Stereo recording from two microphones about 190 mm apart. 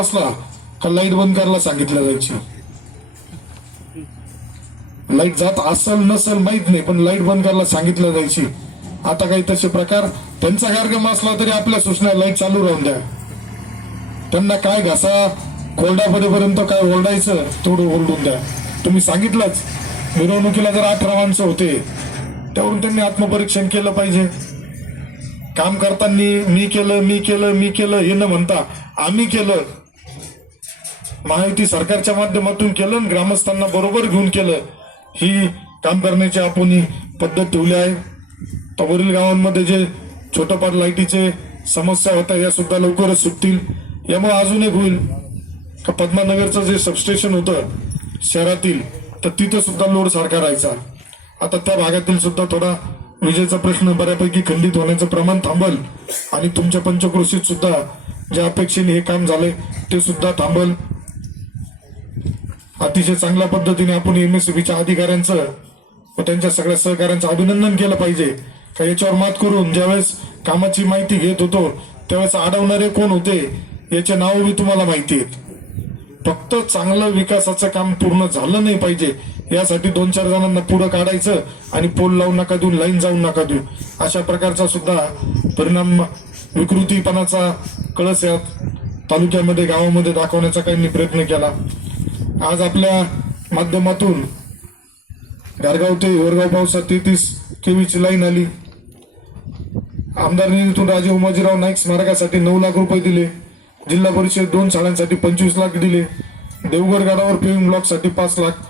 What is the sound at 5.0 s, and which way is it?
A man's voice, 35° right (ahead or behind).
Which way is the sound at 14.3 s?
35° right (ahead or behind).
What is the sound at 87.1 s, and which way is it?
A man's voice, 40° right (ahead or behind).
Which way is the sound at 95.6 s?
40° right (ahead or behind).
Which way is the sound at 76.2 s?
40° right (ahead or behind).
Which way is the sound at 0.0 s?
35° right (ahead or behind).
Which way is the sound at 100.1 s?
35° right (ahead or behind).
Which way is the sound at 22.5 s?
40° right (ahead or behind).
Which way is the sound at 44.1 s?
40° right (ahead or behind).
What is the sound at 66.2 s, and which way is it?
Speech, 40° right (ahead or behind).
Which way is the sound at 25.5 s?
40° right (ahead or behind).